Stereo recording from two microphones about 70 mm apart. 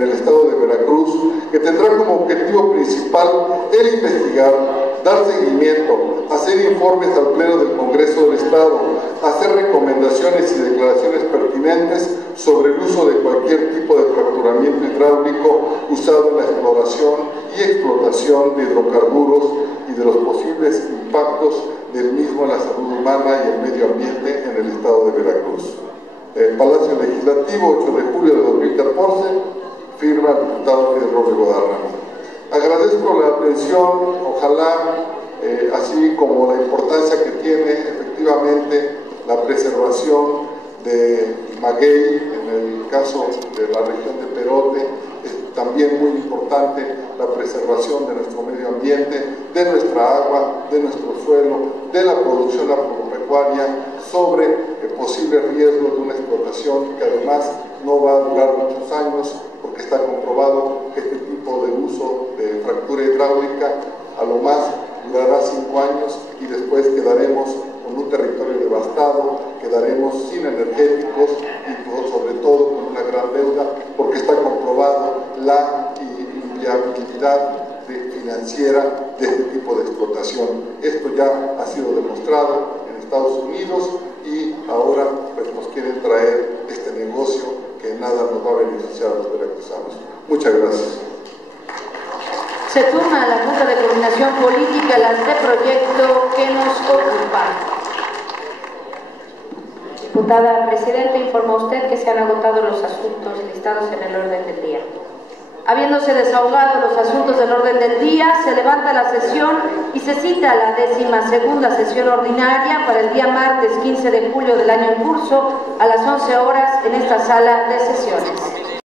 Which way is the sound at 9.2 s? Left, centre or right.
Centre.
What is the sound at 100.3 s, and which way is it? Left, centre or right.
A woman's voice, centre.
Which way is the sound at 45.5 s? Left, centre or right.
Centre.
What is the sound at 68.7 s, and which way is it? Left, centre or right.
A man's voice, centre.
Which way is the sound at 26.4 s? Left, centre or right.
Centre.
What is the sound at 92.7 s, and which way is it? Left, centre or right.
A woman's voice, centre.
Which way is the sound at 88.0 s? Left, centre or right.
Centre.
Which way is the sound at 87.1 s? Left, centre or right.
Centre.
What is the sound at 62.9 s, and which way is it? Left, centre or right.
A man's voice, centre.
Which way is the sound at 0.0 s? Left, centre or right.
Centre.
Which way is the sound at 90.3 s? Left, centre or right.
Centre.